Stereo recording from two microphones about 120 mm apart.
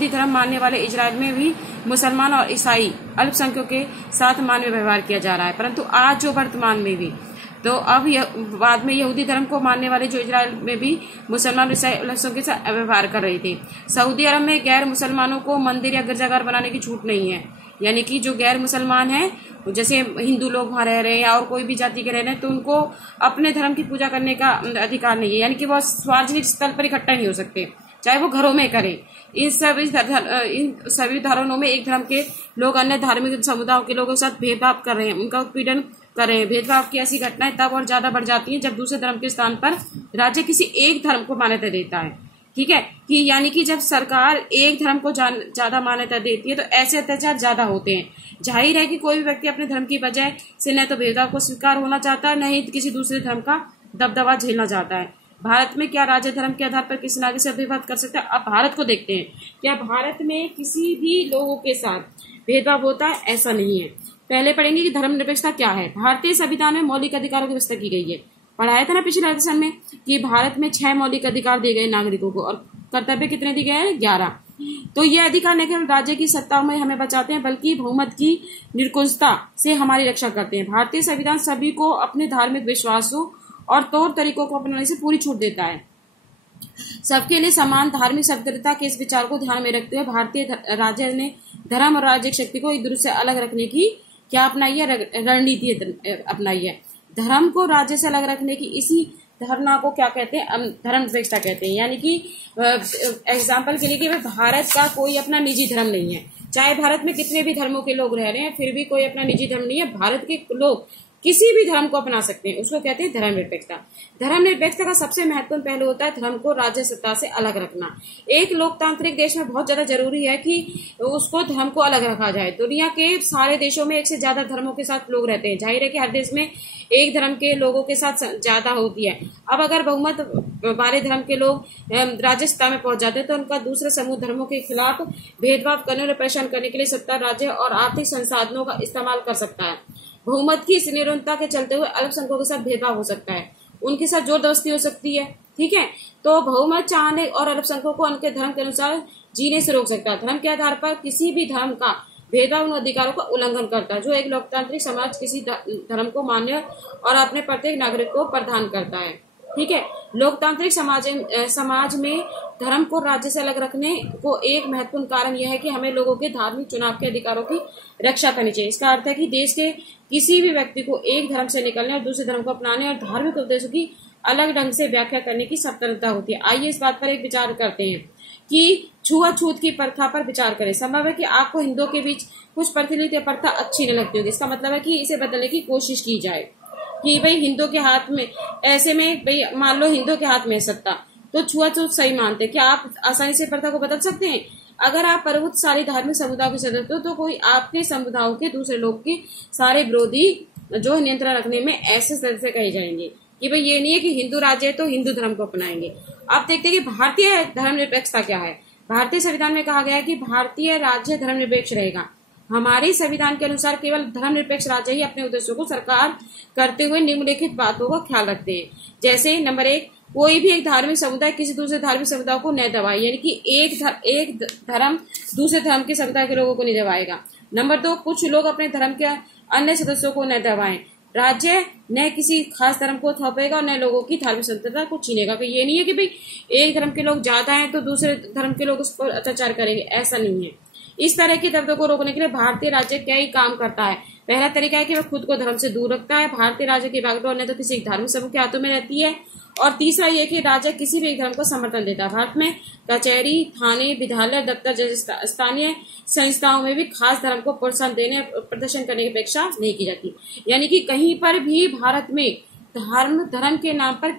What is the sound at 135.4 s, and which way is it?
A woman's voice, 25° right (ahead or behind).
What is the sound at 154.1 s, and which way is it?
A woman's voice, 30° right (ahead or behind).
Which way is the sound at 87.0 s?
30° right (ahead or behind).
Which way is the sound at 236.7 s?
35° right (ahead or behind).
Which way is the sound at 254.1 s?
45° right (ahead or behind).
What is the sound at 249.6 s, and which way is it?
A woman's voice, 45° right (ahead or behind).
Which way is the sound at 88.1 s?
35° right (ahead or behind).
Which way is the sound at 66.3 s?
35° right (ahead or behind).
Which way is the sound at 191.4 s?
20° right (ahead or behind).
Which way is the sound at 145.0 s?
30° right (ahead or behind).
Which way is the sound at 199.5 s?
30° right (ahead or behind).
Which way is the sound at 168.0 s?
35° right (ahead or behind).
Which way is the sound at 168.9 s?
30° right (ahead or behind).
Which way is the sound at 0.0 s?
15° right (ahead or behind).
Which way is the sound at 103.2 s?
35° right (ahead or behind).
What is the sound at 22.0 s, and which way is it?
A woman's voice, 15° right (ahead or behind).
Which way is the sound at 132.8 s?
35° right (ahead or behind).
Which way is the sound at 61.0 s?
55° right (ahead or behind).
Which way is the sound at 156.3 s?
30° right (ahead or behind).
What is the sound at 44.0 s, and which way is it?
A woman's voice, 20° right (ahead or behind).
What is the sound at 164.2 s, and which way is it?
A woman's voice, 25° right (ahead or behind).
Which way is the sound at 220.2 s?
30° right (ahead or behind).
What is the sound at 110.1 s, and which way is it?
A woman's voice, 35° right (ahead or behind).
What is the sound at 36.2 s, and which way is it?
Speech, 20° right (ahead or behind).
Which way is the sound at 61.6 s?
45° right (ahead or behind).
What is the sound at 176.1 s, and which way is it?
A woman's voice, 35° right (ahead or behind).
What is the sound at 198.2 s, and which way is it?
A woman's voice, 25° right (ahead or behind).